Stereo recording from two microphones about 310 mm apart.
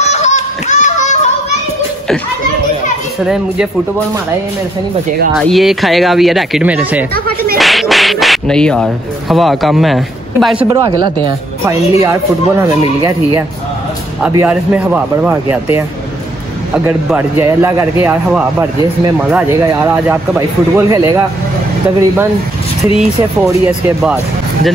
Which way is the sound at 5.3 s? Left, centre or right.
Centre.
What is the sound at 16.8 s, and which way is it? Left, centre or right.
A man's voice, centre.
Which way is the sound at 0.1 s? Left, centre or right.
Left.